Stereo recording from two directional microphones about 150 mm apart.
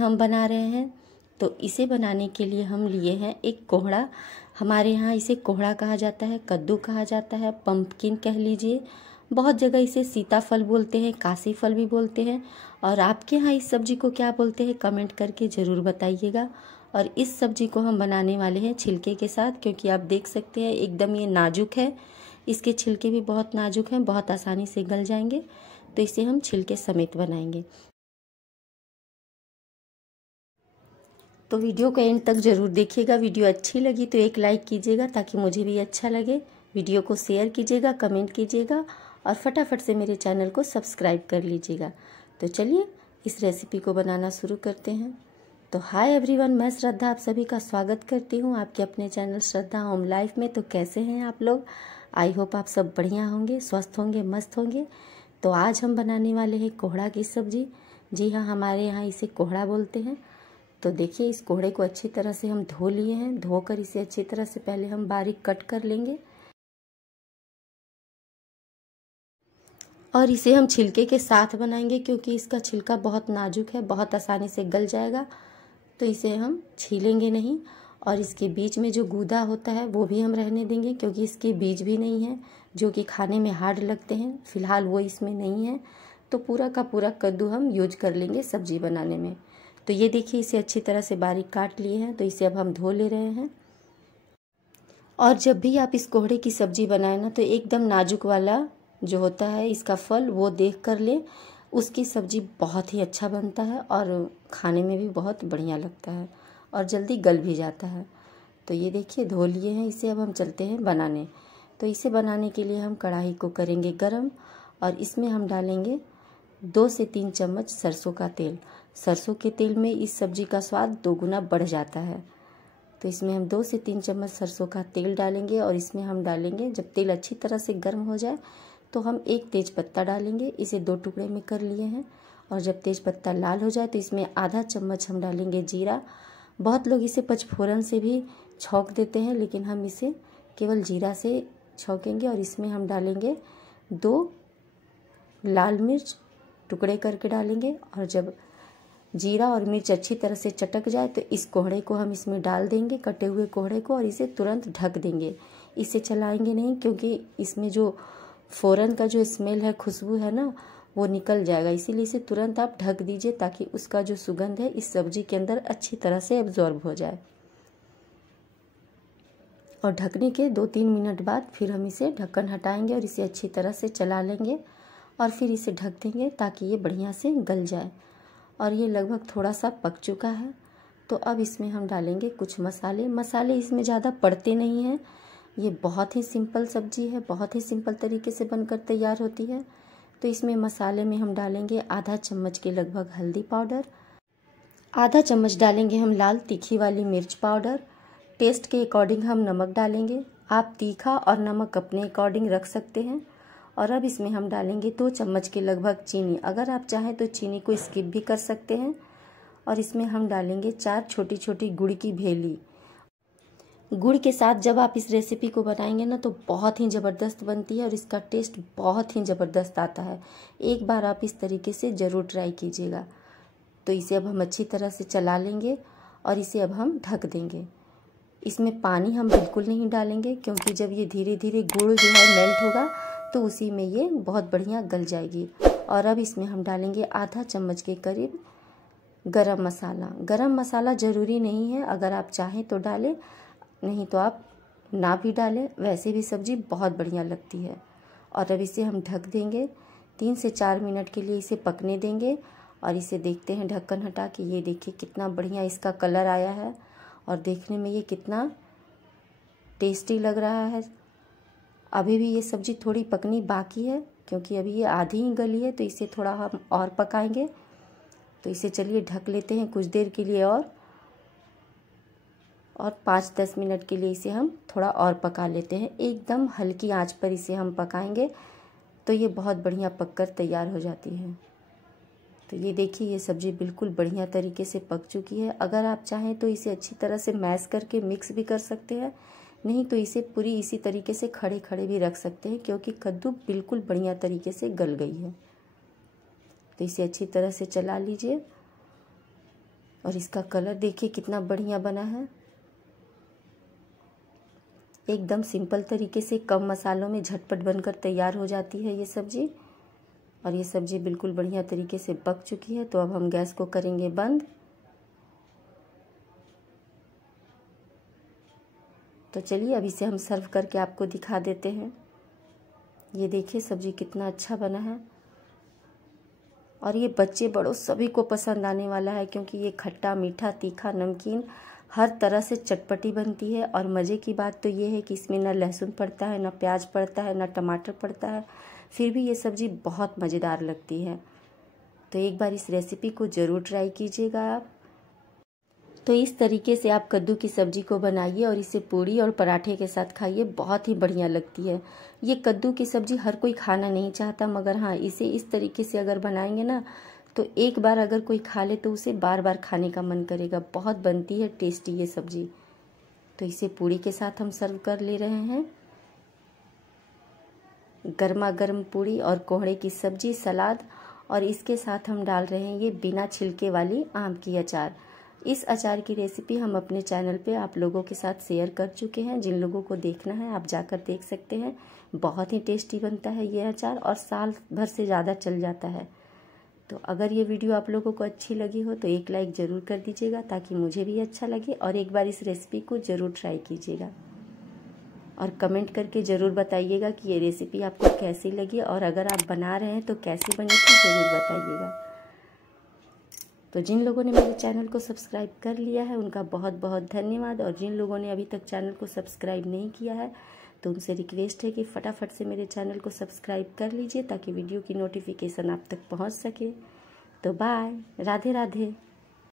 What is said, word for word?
हम बना रहे हैं। तो इसे बनाने के लिए हम लिए हैं एक कोहड़ा। हमारे यहाँ इसे कोहड़ा कहा जाता है, कद्दू कहा जाता है, पंपकिन कह लीजिए। बहुत जगह इसे सीताफल बोलते हैं, काशी फल भी बोलते हैं। और आपके यहाँ इस सब्जी को क्या बोलते हैं कमेंट करके ज़रूर बताइएगा। और इस सब्जी को हम बनाने वाले हैं छिलके के साथ, क्योंकि आप देख सकते हैं एकदम ये नाजुक है। इसके छिलके भी बहुत नाजुक हैं, बहुत आसानी से गल जाएंगे। तो इसे हम छिलके समेत बनाएंगे। तो वीडियो को एंड तक ज़रूर देखिएगा। वीडियो अच्छी लगी तो एक लाइक कीजिएगा ताकि मुझे भी अच्छा लगे। वीडियो को शेयर कीजिएगा, कमेंट कीजिएगा और फटाफट से मेरे चैनल को सब्सक्राइब कर लीजिएगा। तो चलिए इस रेसिपी को बनाना शुरू करते हैं। तो हाय एवरीवन, मैं श्रद्धा आप सभी का स्वागत करती हूँ आपके अपने चैनल श्रद्धा होम लाइफ में। तो कैसे हैं आप लोग? आई होप आप सब बढ़िया होंगे, स्वस्थ होंगे, मस्त होंगे। तो आज हम बनाने वाले हैं कोहड़ा की सब्जी। जी हाँ, हमारे यहाँ इसे कोहड़ा बोलते हैं। तो देखिए इस कोहड़े को अच्छी तरह से हम धो लिए हैं। धोकर इसे अच्छी तरह से पहले हम बारीक कट कर लेंगे और इसे हम छिलके के साथ बनाएंगे, क्योंकि इसका छिलका बहुत नाजुक है, बहुत आसानी से गल जाएगा। तो इसे हम छीलेंगे नहीं और इसके बीच में जो गूदा होता है वो भी हम रहने देंगे, क्योंकि इसके बीज भी नहीं है जो कि खाने में हार्ड लगते हैं। फिलहाल वो इसमें नहीं है। तो पूरा का पूरा कद्दू हम यूज कर लेंगे सब्जी बनाने में। तो ये देखिए इसे अच्छी तरह से बारीक काट लिए हैं। तो इसे अब हम धो ले रहे हैं। और जब भी आप इस कोहड़े की सब्जी बनाए ना, तो एकदम नाजुक वाला जो होता है इसका फल वो देख कर ले। उसकी सब्जी बहुत ही अच्छा बनता है और खाने में भी बहुत बढ़िया लगता है और जल्दी गल भी जाता है। तो ये देखिए धो लिए हैं इसे। अब हम चलते हैं बनाने। तो इसे बनाने के लिए हम कढ़ाई को करेंगे गरम और इसमें हम डालेंगे दो से तीन चम्मच सरसों का तेल। सरसों के तेल में इस सब्जी का स्वाद दो गुना बढ़ जाता है। तो इसमें हम दो से तीन चम्मच सरसों का तेल डालेंगे और इसमें हम डालेंगे, जब तेल अच्छी तरह से गर्म हो जाए तो हम एक तेज पत्ता डालेंगे। इसे दो टुकड़े में कर लिए हैं। और जब तेज पत्ता लाल हो जाए तो इसमें आधा चम्मच हम डालेंगे जीरा। बहुत लोग इसे पचफोरन से भी छौंक देते हैं, लेकिन हम इसे केवल जीरा से छौंकेंगे। और इसमें हम डालेंगे दो लाल मिर्च टुकड़े करके डालेंगे। और जब जीरा और मिर्च अच्छी तरह से चटक जाए तो इस कोहड़े को हम इसमें डाल देंगे, कटे हुए कोहड़े को, और इसे तुरंत ढक देंगे। इसे चलाएंगे नहीं, क्योंकि इसमें जो फ़ौरन का जो स्मेल है, खुशबू है ना, वो निकल जाएगा। इसीलिए इसे तुरंत आप ढक दीजिए ताकि उसका जो सुगंध है इस सब्जी के अंदर अच्छी तरह से एब्जॉर्ब हो जाए। और ढकने के दो तीन मिनट बाद फिर हम इसे ढक्कन हटाएंगे और इसे अच्छी तरह से चला लेंगे और फिर इसे ढक देंगे ताकि ये बढ़िया से गल जाए। और ये लगभग थोड़ा सा पक चुका है। तो अब इसमें हम डालेंगे कुछ मसाले। मसाले इसमें ज़्यादा पड़ते नहीं हैं। ये बहुत ही सिंपल सब्जी है, बहुत ही सिंपल तरीके से बनकर तैयार होती है। तो इसमें मसाले में हम डालेंगे आधा चम्मच के लगभग हल्दी पाउडर, आधा चम्मच डालेंगे हम लाल तीखी वाली मिर्च पाउडर, टेस्ट के अकॉर्डिंग हम नमक डालेंगे। आप तीखा और नमक अपने अकॉर्डिंग रख सकते हैं। और अब इसमें हम डालेंगे दो चम्मच के लगभग चीनी। अगर आप चाहें तो चीनी को स्किप भी कर सकते हैं। और इसमें हम डालेंगे चार छोटी छोटी गुड़ की भेली। गुड़ के साथ जब आप इस रेसिपी को बनाएंगे ना, तो बहुत ही ज़बरदस्त बनती है और इसका टेस्ट बहुत ही ज़बरदस्त आता है। एक बार आप इस तरीके से ज़रूर ट्राई कीजिएगा। तो इसे अब हम अच्छी तरह से चला लेंगे और इसे अब हम ढक देंगे। इसमें पानी हम बिल्कुल नहीं डालेंगे, क्योंकि जब ये धीरे धीरे गुड़ जो है मेल्ट होगा तो उसी में ये बहुत बढ़िया गल जाएगी। और अब इसमें हम डालेंगे आधा चम्मच के करीब गरम मसाला। गरम मसाला ज़रूरी नहीं है, अगर आप चाहें तो डालें, नहीं तो आप ना भी डालें, वैसे भी सब्ज़ी बहुत बढ़िया लगती है। और अब इसे हम ढक देंगे, तीन से चार मिनट के लिए इसे पकने देंगे। और इसे देखते हैं ढक्कन हटा के, ये देखिए कितना बढ़िया इसका कलर आया है और देखने में ये कितना टेस्टी लग रहा है। अभी भी ये सब्ज़ी थोड़ी पकनी बाकी है, क्योंकि अभी ये आधी ही गली है, तो इसे थोड़ा हम और पकाएंगे। तो इसे चलिए ढक लेते हैं कुछ देर के लिए और और पाँच दस मिनट के लिए इसे हम थोड़ा और पका लेते हैं। एकदम हल्की आंच पर इसे हम पकाएंगे तो ये बहुत बढ़िया पककर तैयार हो जाती है। तो ये देखिए ये सब्ज़ी बिल्कुल बढ़िया तरीके से पक चुकी है। अगर आप चाहें तो इसे अच्छी तरह से मैश करके मिक्स भी कर सकते हैं, नहीं तो इसे पूरी इसी तरीके से खड़े खड़े भी रख सकते हैं, क्योंकि कद्दू बिल्कुल बढ़िया तरीके से गल गई है। तो इसे अच्छी तरह से चला लीजिए और इसका कलर देखिए कितना बढ़िया बना है। एकदम सिंपल तरीके से कम मसालों में झटपट बनकर तैयार हो जाती है ये सब्ज़ी। और ये सब्ज़ी बिल्कुल बढ़िया तरीके से पक चुकी है। तो अब हम गैस को करेंगे बंद। तो चलिए अब इसे हम सर्व करके आपको दिखा देते हैं। ये देखिए सब्ज़ी कितना अच्छा बना है और ये बच्चे बड़ों सभी को पसंद आने वाला है, क्योंकि ये खट्टा मीठा तीखा नमकीन हर तरह से चटपटी बनती है। और मज़े की बात तो ये है कि इसमें ना लहसुन पड़ता है, ना प्याज पड़ता है, ना टमाटर पड़ता है, फिर भी ये सब्ज़ी बहुत मज़ेदार लगती है। तो एक बार इस रेसिपी को ज़रूर ट्राई कीजिएगा आप। तो इस तरीके से आप कद्दू की सब्ज़ी को बनाइए और इसे पूड़ी और पराठे के साथ खाइए, बहुत ही बढ़िया लगती है। ये कद्दू की सब्ज़ी हर कोई खाना नहीं चाहता, मगर हाँ इसे इस तरीके से अगर बनाएंगे ना तो एक बार अगर कोई खा ले तो उसे बार बार खाने का मन करेगा। बहुत बनती है टेस्टी ये सब्ज़ी। तो इसे पूड़ी के साथ हम सर्व कर ले रहे हैं। गर्मा गर्म पूड़ी और कोहड़े की सब्ज़ी, सलाद, और इसके साथ हम डाल रहे हैं ये बिना छिलके वाली आम की अचार। इस अचार की रेसिपी हम अपने चैनल पे आप लोगों के साथ शेयर कर चुके हैं। जिन लोगों को देखना है आप जाकर देख सकते हैं। बहुत ही टेस्टी बनता है ये अचार और साल भर से ज़्यादा चल जाता है। तो अगर ये वीडियो आप लोगों को अच्छी लगी हो तो एक लाइक ज़रूर कर दीजिएगा, ताकि मुझे भी अच्छा लगे, और एक बार इस रेसिपी को ज़रूर ट्राई कीजिएगा और कमेंट करके ज़रूर बताइएगा कि ये रेसिपी आपको कैसी लगी, और अगर आप बना रहे हैं तो कैसी बनी थी ज़रूर बताइएगा। तो जिन लोगों ने मेरे चैनल को सब्सक्राइब कर लिया है उनका बहुत बहुत धन्यवाद, और जिन लोगों ने अभी तक चैनल को सब्सक्राइब नहीं किया है तो उनसे रिक्वेस्ट है कि फटाफट से मेरे चैनल को सब्सक्राइब कर लीजिए, ताकि वीडियो की नोटिफिकेशन आप तक पहुंच सके। तो बाय, राधे राधे।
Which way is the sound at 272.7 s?
20° left (ahead or behind).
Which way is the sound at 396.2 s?
15° left (ahead or behind).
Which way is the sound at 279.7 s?
20° left (ahead or behind).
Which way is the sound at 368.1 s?
20° left (ahead or behind).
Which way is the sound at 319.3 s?
15° left (ahead or behind).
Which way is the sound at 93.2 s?
35° left (ahead or behind).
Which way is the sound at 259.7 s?
20° left (ahead or behind).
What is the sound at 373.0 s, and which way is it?
A woman's voice, 20° left (ahead or behind).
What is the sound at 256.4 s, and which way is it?
Speech, 20° left (ahead or behind).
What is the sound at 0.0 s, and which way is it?
A woman's voice, 45° left (ahead or behind).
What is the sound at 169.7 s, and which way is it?
Speech, 25° left (ahead or behind).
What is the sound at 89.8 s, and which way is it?
A woman's voice, 35° left (ahead or behind).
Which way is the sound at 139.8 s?
25° left (ahead or behind).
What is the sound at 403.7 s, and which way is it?
A woman's voice, 25° left (ahead or behind).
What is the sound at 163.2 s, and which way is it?
Speech, 25° left (ahead or behind).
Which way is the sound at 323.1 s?
15° left (ahead or behind).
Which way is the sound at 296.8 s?
15° left (ahead or behind).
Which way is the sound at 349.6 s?
25° left (ahead or behind).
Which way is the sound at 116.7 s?
30° left (ahead or behind).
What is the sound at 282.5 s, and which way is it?
A woman's voice, 20° left (ahead or behind).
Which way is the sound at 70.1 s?
60° left (ahead or behind).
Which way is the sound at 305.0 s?
20° left (ahead or behind).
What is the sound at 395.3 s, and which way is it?
Speech, 20° left (ahead or behind).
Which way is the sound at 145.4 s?
30° left (ahead or behind).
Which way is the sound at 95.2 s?
55° left (ahead or behind).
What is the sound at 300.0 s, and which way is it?
A woman's voice, 15° left (ahead or behind).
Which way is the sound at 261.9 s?
20° left (ahead or behind).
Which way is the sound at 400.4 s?
Centre (ahead or behind).